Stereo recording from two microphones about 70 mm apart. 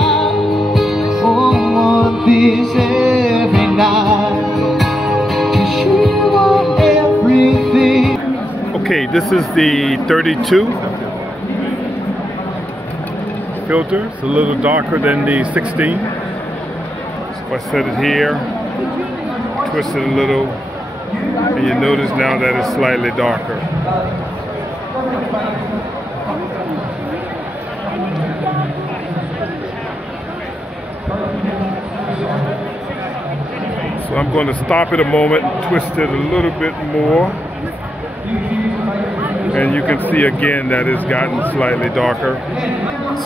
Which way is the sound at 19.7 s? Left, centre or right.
Centre.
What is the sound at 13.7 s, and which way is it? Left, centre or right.
Speech, centre.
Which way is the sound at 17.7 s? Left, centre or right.
Centre.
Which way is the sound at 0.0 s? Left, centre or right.
Centre.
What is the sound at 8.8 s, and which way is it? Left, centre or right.
Speech, centre.